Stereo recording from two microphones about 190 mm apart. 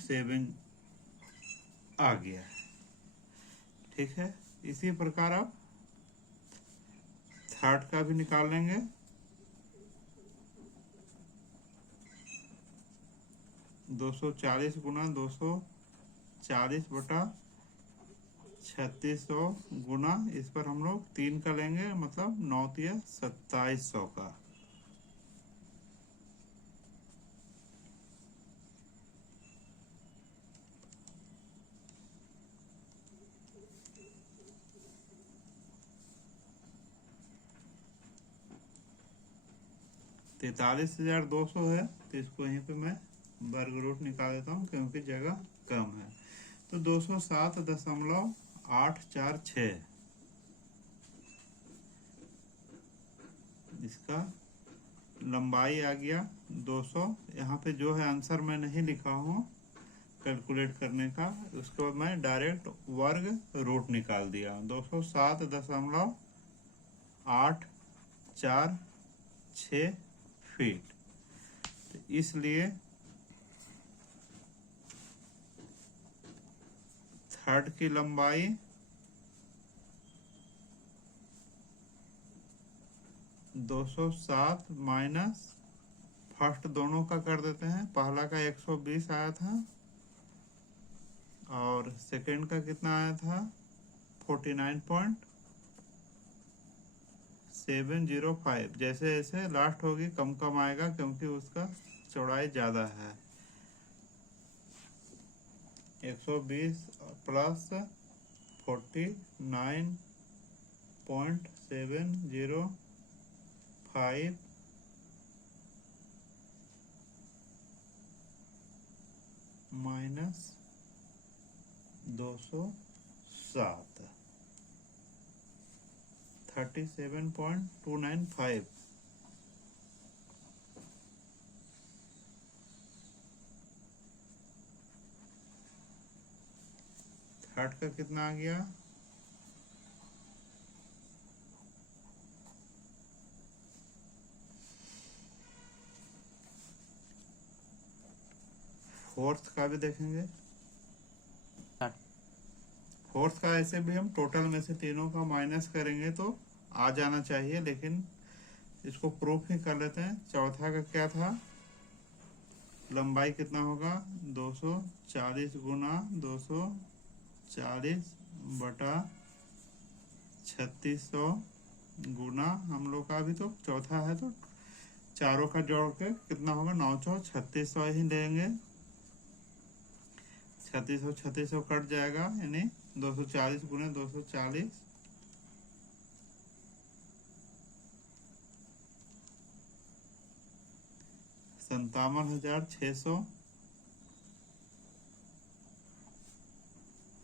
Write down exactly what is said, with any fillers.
Seven आ गया। ठीक है, इसी प्रकार आप थर्ड का भी निकाल लेंगे। दो सौ चालीस गुना दो सौ चालीस बटा छत्तीस सौ गुना, इस पर हम लोग तीन का लेंगे, मतलब नौ तिया सत्ताईस सौ का। तैतालीस हजार दो सौ है, तो इसको यहीं पे मैं वर्ग रूट निकाल देता हूँ क्योंकि जगह कम है। तो दो सौ सात दशमलव आठ चार छ इसका लंबाई आ गया दो सौ। यहाँ पे जो है आंसर मैं नहीं लिखा हूँ कैलकुलेट करने का, उसके बाद मैं डायरेक्ट वर्ग रूट निकाल दिया। दो सौ सात दशमलव आठ चार छ फीट, तो इसलिए थर्ड की लंबाई दो सौ सात माइनस फर्स्ट दोनों का कर देते हैं। पहला का एक सौ बीस आया था और सेकंड का कितना आया था उनचास पॉइंट सेवन जीरो फाइव। जैसे जैसे लास्ट होगी कम कम आएगा क्योंकि उसका चौड़ाई ज्यादा है। एक सौ बीस प्लस उनचास point seven zero five minus दो सौ सात thirty seven point two nine five. Third का कितना आ गया फोर्थ का भी देखेंगे। फोर्थ का ऐसे भी हम टोटल में से तीनों का माइनस करेंगे तो आ जाना चाहिए, लेकिन इसको प्रूफ ही कर लेते हैं। चौथा का क्या था, लंबाई कितना होगा दो सौ चालीस गुना दो सौ चालीस बटा छत्तीस सौ गुना, हम लोग का भी तो चौथा है तो चारों का जोड़ के कितना होगा नौ सौ छत्तीस सौ ही लेंगे। छत्तीस सौ छत्तीस सौ कट जाएगा, यानी दो सौ चालीस गुने दो सौ चालीस संतावन हजार छह सौ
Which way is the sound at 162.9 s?
40° right (ahead or behind).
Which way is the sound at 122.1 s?
50° right (ahead or behind).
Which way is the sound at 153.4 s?
45° right (ahead or behind).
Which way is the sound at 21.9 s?
40° right (ahead or behind).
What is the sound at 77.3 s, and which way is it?
Speech, 40° right (ahead or behind).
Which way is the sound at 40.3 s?
40° right (ahead or behind).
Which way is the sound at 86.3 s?
40° right (ahead or behind).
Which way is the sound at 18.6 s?
40° right (ahead or behind).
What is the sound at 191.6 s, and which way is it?
Speech, 40° right (ahead or behind).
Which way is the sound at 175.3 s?
40° right (ahead or behind).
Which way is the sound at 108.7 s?
45° right (ahead or behind).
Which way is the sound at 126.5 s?
50° right (ahead or behind).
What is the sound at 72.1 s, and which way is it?
Speech, 40° right (ahead or behind).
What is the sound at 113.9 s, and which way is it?
Speech, 45° right (ahead or behind).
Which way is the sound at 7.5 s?
40° right (ahead or behind).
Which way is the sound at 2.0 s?
50° right (ahead or behind).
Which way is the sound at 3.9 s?
35° right (ahead or behind).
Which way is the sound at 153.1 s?
45° right (ahead or behind).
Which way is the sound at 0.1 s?
55° right (ahead or behind).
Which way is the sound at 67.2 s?
35° right (ahead or behind).